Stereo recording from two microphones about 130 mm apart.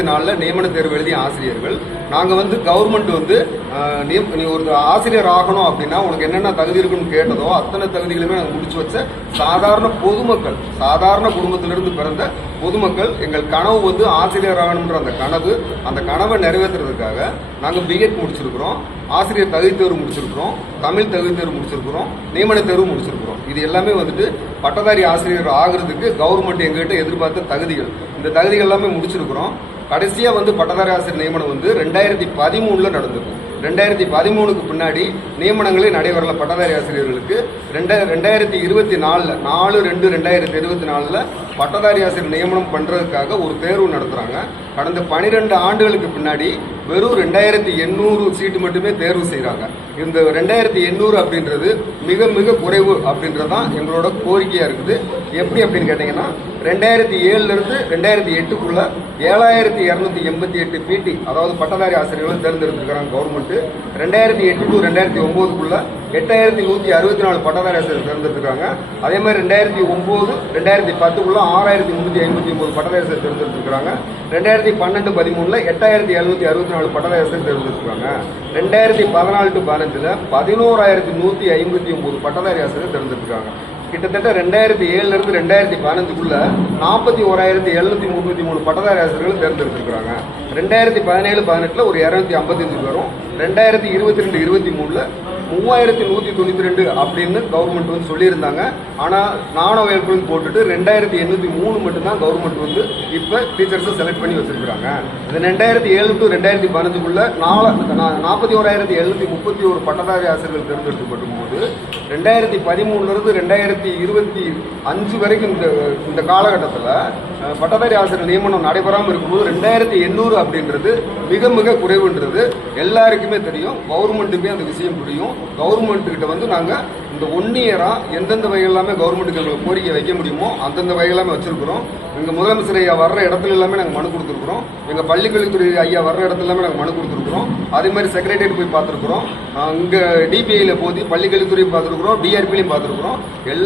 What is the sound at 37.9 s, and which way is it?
A man's voice, 15° right (ahead or behind).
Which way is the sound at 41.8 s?
20° right (ahead or behind).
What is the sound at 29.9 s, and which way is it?
A man's voice, 15° right (ahead or behind).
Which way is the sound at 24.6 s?
15° right (ahead or behind).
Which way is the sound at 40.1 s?
15° right (ahead or behind).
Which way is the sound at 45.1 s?
15° right (ahead or behind).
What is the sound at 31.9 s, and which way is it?
A man's voice, 15° right (ahead or behind).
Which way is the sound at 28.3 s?
15° right (ahead or behind).